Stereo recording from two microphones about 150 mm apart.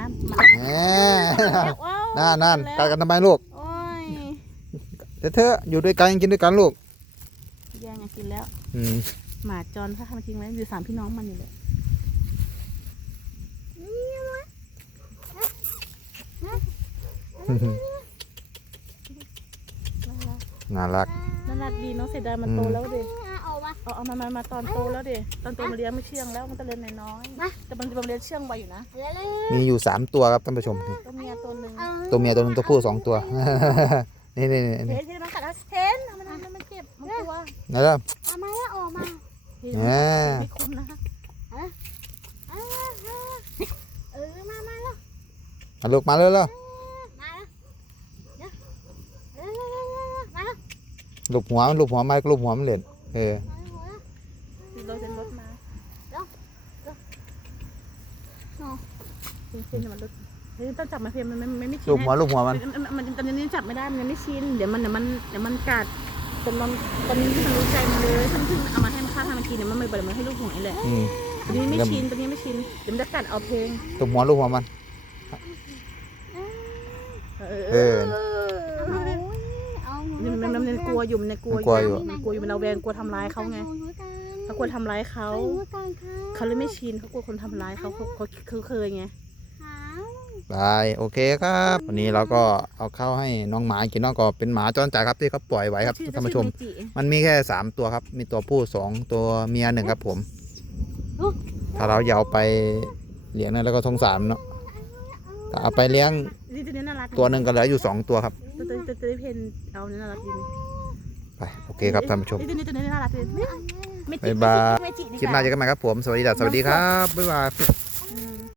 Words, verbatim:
นั่นนั่นกัดกันทำไมลูกเดี๋ยวเธออยู่ด้วยกันยังกินด้วยกันลูกแย่งกินแล้วหมาจรถ้าทำทิ้งไว้อยู่สามพี่น้องมันอยู่เลยน่ารักน่ารักดีน้องเสียดายมันโตแล้วเด็กเอาเอามามามาตอนโตแล้วเด็กตอนโตมาเลี้ยงไม่เชื่องแล้วมันจะเลี้ยงน้อยแต่มันจะเลี้ยงเชื่องไวอยู่นะมีอยู่สามตัวครับท่านผู้ชมตัวเมียตัวหนึ่งตัวเมียตัวหนึ่งตัวผู้สองตัวนี่นี่นี่เห็นเห็นมันกัดแล้วเห็นมันมันมันเจ็บมันกลัวไหนล่ะเอามาแล้วออกมาเนี่ยไม่คุ้มนะเออเออมามาแล้วมาลูกมาเลยแล้วลูกหัวลูกหัวไม้ลูกหัวมันเล่นเออรถเป็นรถมาแล้วเป็นมันรถต้องจับมาเพียงมันไม่ไม่ชินลูกหัวลูกหัวมันมันตอนนี้จับไม่ได้มันยังไม่ชินเดี๋ยวมันเดี๋ยวมันเดี๋ยวมันกัดจนมันตอนนี้ที่มันรู้ใจมันเลยซึ่งซึ่งเอามาให้มันฆ่าให้มันกินเนี่ยมันไม่เปิดมันให้ลูกหัวนี่แหละตอนนี้ไม่ชินตอนนี้ไม่ชินเดี๋ยวมันจะกัดเอาเพลงลูกหัวลูกหัวมันเออมันมันกลัวอยู่มันกลัวอยู่มันกลัวอยู่มันเราแวงกลัวทำร้ายเขาไงเขากลัวทำร้ายเขาเขาเลยไม่ชินเขากลัวคนทำร้ายเขาเขาเขาเคยไงบายโอเคครับวันนี้เราก็เอาข้าวให้น้องหมากินน้องก็เป็นหมาจรจัดครับที่เขาปล่อยไว้ครับท่านผู้ชมมันมีแค่สามตัวครับมีตัวผู้สองตัวเมียหนึ่งครับผมถ้าเรายาวไปเลี้ยงนั่นแล้วก็สงสารเนาะถ้าเอาไปเลี้ยงตัวหนึ่งก็เหลืออยู่สองตัวครับตัวตัวตัวเพนเอาเนี่ยน่ารักดีไปโอเคครับท่านผู้ชมบ๊ายบายคลิปหน้าเจอกันใหม่ครับผมสวัสดีครับสวัสดีครับบ๊ายบาย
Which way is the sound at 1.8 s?
5° left (ahead or behind).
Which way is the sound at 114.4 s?
15° left (ahead or behind).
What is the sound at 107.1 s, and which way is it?
Speech, 35° left (ahead or behind).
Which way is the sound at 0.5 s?
25° left (ahead or behind).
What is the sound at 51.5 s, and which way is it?
Speech, 30° left (ahead or behind).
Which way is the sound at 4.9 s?
15° left (ahead or behind).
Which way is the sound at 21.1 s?
5° left (ahead or behind).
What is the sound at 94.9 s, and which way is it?
Speech, 25° left (ahead or behind).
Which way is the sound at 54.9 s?
20° right (ahead or behind).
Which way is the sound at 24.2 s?
5° right (ahead or behind).